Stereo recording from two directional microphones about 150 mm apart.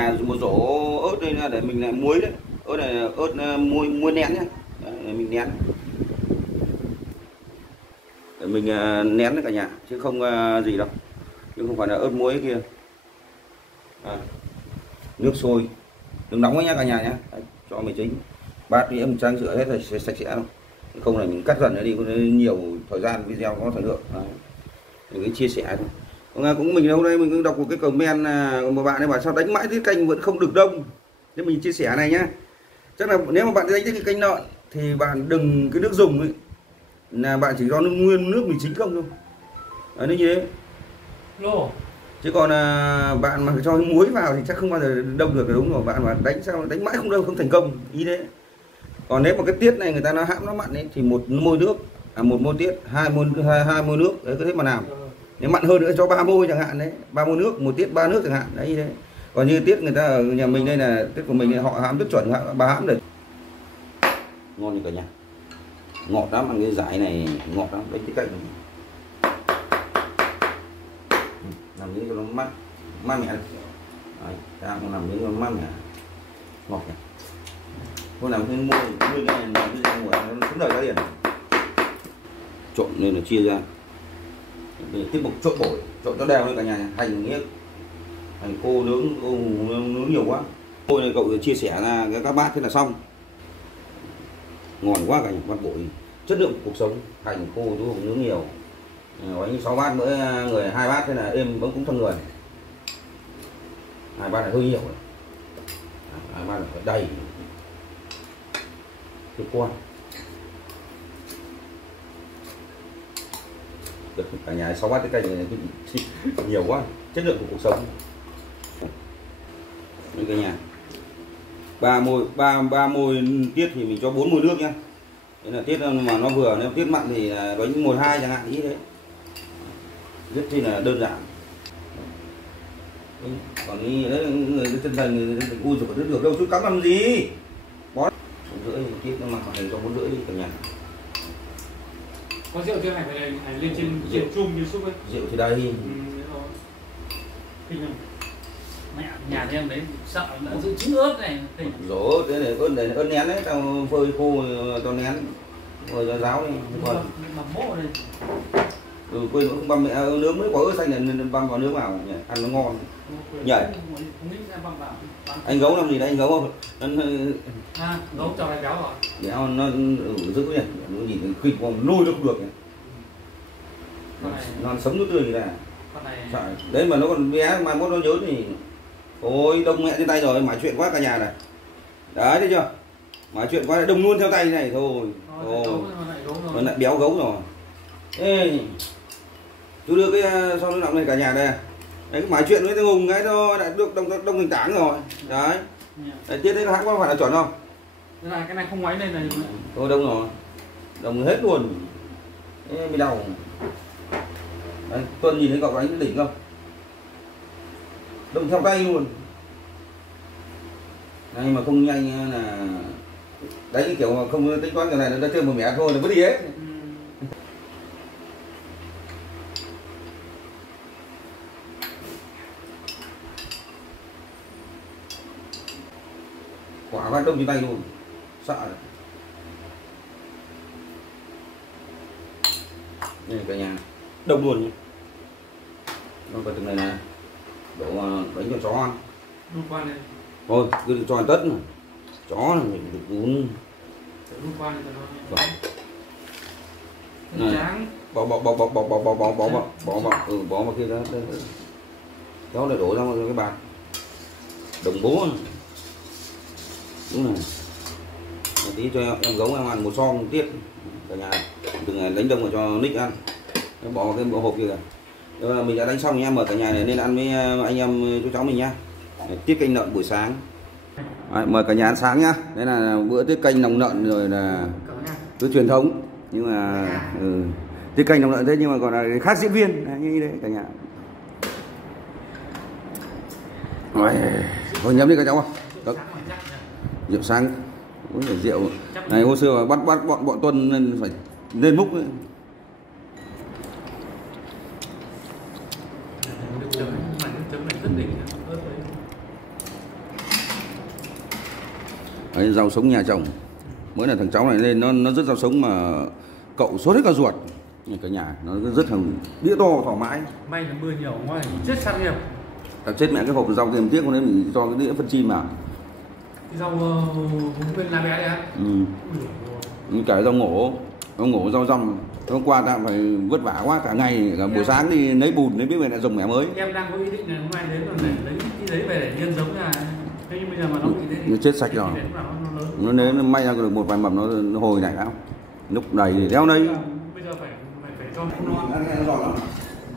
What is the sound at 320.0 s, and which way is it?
A man's voice, 40° right (ahead or behind).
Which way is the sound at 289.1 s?
40° right (ahead or behind).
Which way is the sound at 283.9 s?
25° right (ahead or behind).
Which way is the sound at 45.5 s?
Centre (ahead or behind).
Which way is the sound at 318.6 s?
25° right (ahead or behind).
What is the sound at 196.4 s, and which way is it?
Speech, 35° left (ahead or behind).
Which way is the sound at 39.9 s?
Centre (ahead or behind).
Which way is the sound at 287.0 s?
30° right (ahead or behind).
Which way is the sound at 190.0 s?
45° left (ahead or behind).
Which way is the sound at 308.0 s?
30° right (ahead or behind).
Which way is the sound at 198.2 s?
15° right (ahead or behind).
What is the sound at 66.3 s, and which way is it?
A man's voice, 35° left (ahead or behind).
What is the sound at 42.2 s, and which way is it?
A man's voice, centre (ahead or behind).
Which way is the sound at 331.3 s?
25° right (ahead or behind).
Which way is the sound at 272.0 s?
20° right (ahead or behind).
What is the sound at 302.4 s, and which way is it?
A man's voice, 65° right (ahead or behind).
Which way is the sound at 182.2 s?
50° left (ahead or behind).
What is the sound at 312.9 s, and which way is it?
A man's voice, 15° right (ahead or behind).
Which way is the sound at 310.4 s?
15° left (ahead or behind).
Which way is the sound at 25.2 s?
Centre (ahead or behind).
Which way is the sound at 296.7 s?
30° right (ahead or behind).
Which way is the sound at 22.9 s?
5° left (ahead or behind).